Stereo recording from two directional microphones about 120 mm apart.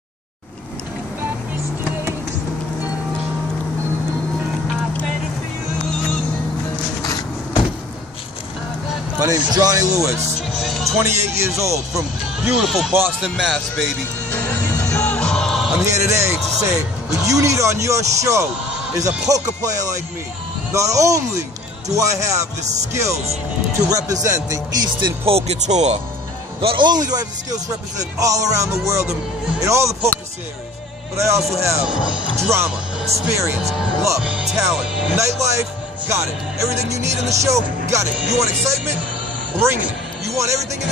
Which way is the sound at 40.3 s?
25° right (ahead or behind).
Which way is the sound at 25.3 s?
65° right (ahead or behind).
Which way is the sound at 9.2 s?
30° right (ahead or behind).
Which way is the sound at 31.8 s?
10° right (ahead or behind).